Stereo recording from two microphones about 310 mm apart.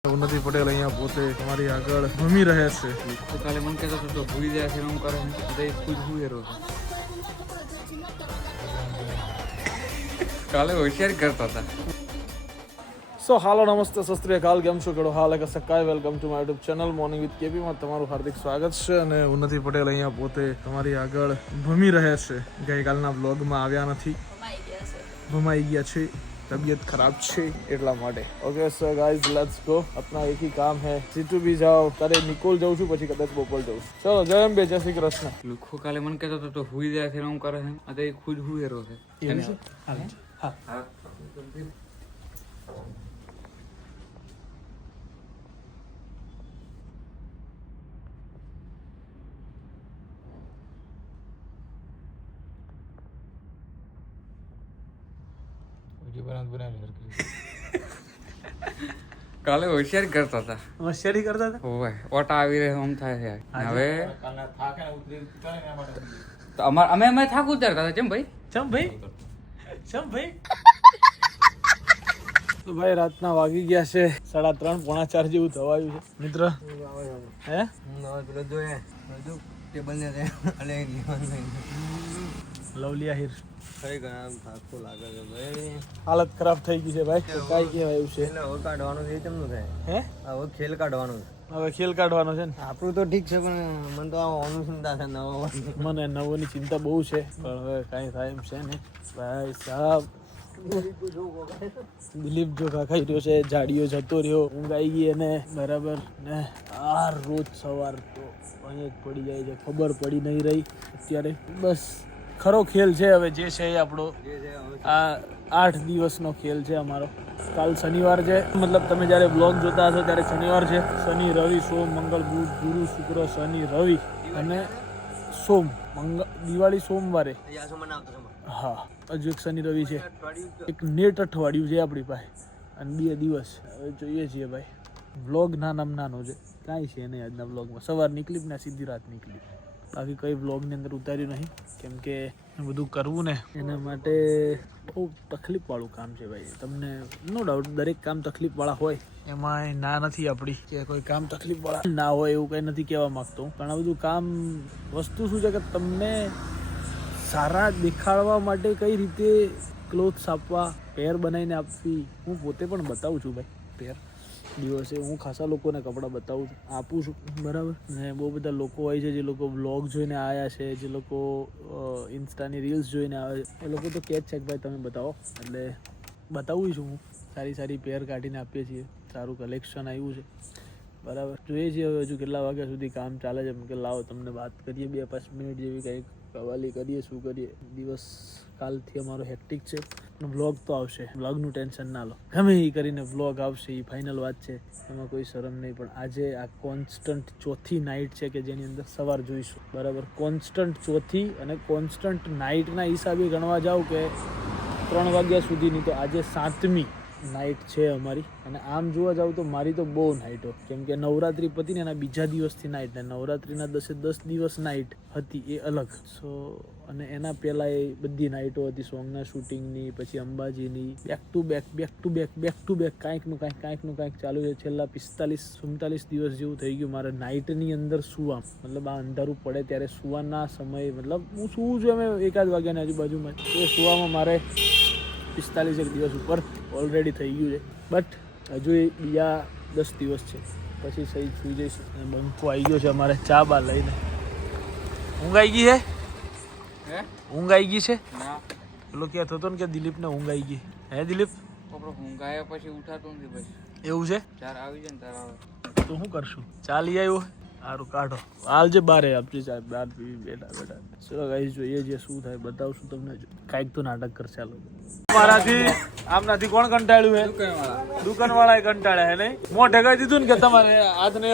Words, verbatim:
ઉન્નતિ પટેલ અહીંયા પોતે તમારી આગળ ઘૂમી રહે છે. તો કાલે મને કહેતો હતો ભૂલી જાય છે એમ કરે તે ખુદ હુએરો કાલે હોશિયારી કરતા હતા. સો હાલો નમસ્તે સત શ્રી અકાલ, કેમ છો કેડો હાલ કે સકાય. Welcome to my YouTube channel morning with કેપીમાં તમારું હાર્દિક સ્વાગત છે. અને ઉન્નતિ પટેલ અહીંયા પોતે તમારી આગળ ઘૂમી રહે છે. ગઈકાલના બ્લોગમાં આવ્યા નથી, ઘુમાઈ ગયા છે, तबीयत खराब છે એટલા માટે. Okay so guys let's go. अपना एक ही काम है, સીટુ બી જાઓ તારે નિકોલ જાઉં છું, પછી કદાચ બોપલ જાઉં છું. ચલો જય અંબે, જય શ્રી કૃષ્ણ. લુખો કાલે મને કહેતો હતો તો હુઈ જાય છે એમ કરે છે, આ તો ખુદ હુએરો છે. હા હા કાલે હોશિયારી કરતા હતા હોશિયારી કરતા હતા ઓય ઓટા આવી રહે આમ થાય છે. હવે અમાર અમે અમે થાક ઉતારતા હતા. ચમ ભાઈ ચમ ભાઈ ચમ ભાઈ તો ભાઈ રાતના વાગી ગયા છે સાડા ત્રણ પોણા ચાર જેવું થવાયું છે મિત્ર. હે પેલો જોઈએ ટેબલ ને અલે લવલી આહિર હાલત ખરાબ થઈ ગઈ છે ભાઈ. કઈ કહેવાય એવું છે કાઢવાનું છે કેમનું થાય હે હવે ખેલ કાઢવાનું હવે ખેલ કાઢવાનો છે ને. આપણું તો ઠીક છે પણ મને તો આનું ચિંતા છે, નવો મને નવોની ચિંતા બહુ છે પણ હવે કાંઈ થાય એમ છે ને ભાઈ સાહેબ. દિલીપ જોખા ખાઈ રહ્યો છે, જાડીઓ જતો રહ્યો, ઊંઘ આવી ગઈ અને બરાબર ને આ રોજ સવાર તો અહીંયા જ પડી જાય છે, ખબર પડી નહીં રહી અત્યારે. બસ ખરો ખેલ છે હવે જે છે એ આપણો આ આઠ દિવસનો ખેલ છે અમારો. કાલ શનિવાર છે, મતલબ તમે જ્યારે બ્લોગ જોતા હશો ત્યારે શનિવાર છે. શનિ રવિ સોમ મંગળ બુધ ગુરુ શુક્ર શનિ રવિ અને સોમ મંગળ દિવાળી સોમવારે. હા હજુ એક શનિ રવિ છે, એક નેટ અઠવાડિયું છે આપણી પાસે અને બે દિવસ હવે જોઈએ છીએ ભાઈ. બ્લોગ નાનામાં નાનો છે, કાંઈ છે નહીં આજના બ્લોગમાં. સવારની ક્લિપ ને સીધી રાત નીકળી, બાકી કઈ બ્લોગની અંદર ઉતાર્યું નહીં કેમ કે બધું કરવું ને એના માટે બહુ તકલીફવાળું કામ છે ભાઈ. તમને નો ડાઉટ દરેક કામ તકલીફવાળા હોય, એમાં ના નથી આપણી કે કોઈ કામ તકલીફવાળા ના હોય એવું કંઈ નથી કહેવા માગતો. પણ આ બધું કામ વસ્તુ શું છે કે તમને સારા દેખાડવા માટે કઈ રીતે ક્લોથ્સ આપવા, પેર બનાવીને આપવી. હું પોતે પણ બતાવું છું ભાઈ પેર દિવસે, હું ખાસા લોકોને કપડાં બતાવું છું, આપું છું બરાબર. ને બહુ બધા લોકો હોય છે જે લોકો બ્લોગ જોઈને આવ્યા છે, જે લોકો ઇન્સ્ટાની રીલ્સ જોઈને આવે છે, એ લોકો તો કહે જ છે કે ભાઈ તમે બતાવો, એટલે બતાવું છું હું. સારી સારી પેર કાઢીને આપીએ છીએ, સારું કલેક્શન આવ્યું છે બરાબર. જોઈએ છીએ હવે હજુ કેટલા વાગ્યા સુધી કામ ચાલે છે. કે લાવો તમને વાત કરીએ બે પાંચ મિનિટ જેવી, કંઈક કવાલી કરીએ, શું કરીએ. દિવસ કાલથી અમારો હેક્ટિક છે. વ્લોગ તો આવશે, વ્લોગનું ટેન્શન ના લો, ગમે એ કરીને વ્લોગ આવશે, એ ફાઇનલ વાત છે, એમાં કોઈ શરમ નહીં. પણ આજે આ કોન્સ્ટન્ટ ચોથી નાઇટ છે કે જેની અંદર સવાર જોઈશું બરાબર. કોન્સ્ટન્ટ ચોથી અને કોન્સ્ટન્ટ નાઇટના હિસાબે ગણવા જાઓ કે ત્રણ વાગ્યા સુધીની, તો આજે સાતમી નાઇટ છે અમારી. અને આમ જોવા જાવ તો મારી તો બહુ નાઇટો, કેમ કે નવરાત્રિ પતીને એના બીજા દિવસથી નાઇટ, ને નવરાત્રિના દસે દસ દિવસ નાઇટ હતી એ અલગ. સો અને એના પહેલાં એ બધી નાઇટો હતી, સોંગના શૂટિંગની, પછી અંબાજીની, back to back back to back back to back કાંઈકનું કાંઈક કાંઈકનું કાંઈક ચાલુ છે. છેલ્લા પિસ્તાલીસ સુડતાલીસ દિવસ જેવું થઈ ગયું મારે નાઇટની અંદર સુવા, મતલબ આ અંધારું પડે ત્યારે સુવાના સમયે, મતલબ હું સુવું છું અમે એકાદ વાગ્યાની આજુબાજુમાં, એ સુવામાં મારે પિસ્તાલીસ એક દિવસ ઉપર ઓલરેડી થઈ ગયું છે. બટ હજુ એ બીજા દસ દિવસ છે, પછી સહી સુઈ જઈશું. બંકો આવી ગયો છે અમારે ચા બા લઈને. ઊંઘ આવી ગઈ છે? ઊંઘ આવી ગઈ છે? પેલો ક્યાં થતો ને કે દિલીપને ઊંઘ આવી ગઈ. હે દિલીપ? ઊંઘ આવ્યા પછી ઉઠાતો નથી પછી. એવું છે? ચાર આવી જાય ને તાર આવે તો શું કરશું? ચા લઈ આવ્યો સારું કાઢો હાલ જે બારે આપજી સાહેબ બાર પીવી બેઠા બેઠા. ચલો ગાઈસ જોઈએ જે શું થાય બતાવશું તમને. કાંઈક તો નાટક કરશે ચાલો. મારાથી આમનાથી કોણ કંટાળ્યું હે? દુકાન વાળા એ કંટાળ્યા હે નહીં? મોઢે કહી દીધું ને કે તમારે આજને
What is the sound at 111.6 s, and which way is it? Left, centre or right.
Speech, centre.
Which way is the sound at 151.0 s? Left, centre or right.
Left.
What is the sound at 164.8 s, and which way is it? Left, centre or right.
Speech, centre.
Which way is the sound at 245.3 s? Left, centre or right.
Centre.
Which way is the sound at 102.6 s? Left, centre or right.
Centre.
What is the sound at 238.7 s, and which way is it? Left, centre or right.
Speech, centre.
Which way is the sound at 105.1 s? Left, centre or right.
Centre.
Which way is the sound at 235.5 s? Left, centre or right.
Centre.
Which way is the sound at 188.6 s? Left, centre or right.
Centre.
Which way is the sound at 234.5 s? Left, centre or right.
Left.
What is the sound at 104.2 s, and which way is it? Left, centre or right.
Speech, centre.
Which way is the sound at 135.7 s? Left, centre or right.
Centre.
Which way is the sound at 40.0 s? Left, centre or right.
Centre.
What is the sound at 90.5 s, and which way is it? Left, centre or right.
A man's voice, centre.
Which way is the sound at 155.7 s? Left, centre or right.
Centre.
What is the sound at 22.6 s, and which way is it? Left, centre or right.
Speech, centre.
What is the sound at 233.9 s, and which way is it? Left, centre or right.
Speech, centre.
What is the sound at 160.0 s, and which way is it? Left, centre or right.
Speech, centre.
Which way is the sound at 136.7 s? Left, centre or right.
Centre.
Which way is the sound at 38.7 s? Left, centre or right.
Centre.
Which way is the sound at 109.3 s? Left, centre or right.
Centre.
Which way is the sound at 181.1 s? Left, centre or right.
Centre.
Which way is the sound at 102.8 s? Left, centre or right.
Centre.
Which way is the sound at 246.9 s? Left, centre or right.
Centre.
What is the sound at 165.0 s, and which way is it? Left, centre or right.
Speech, centre.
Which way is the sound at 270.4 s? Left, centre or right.
Left.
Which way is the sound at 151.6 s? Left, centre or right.
Centre.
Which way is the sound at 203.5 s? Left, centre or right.
Centre.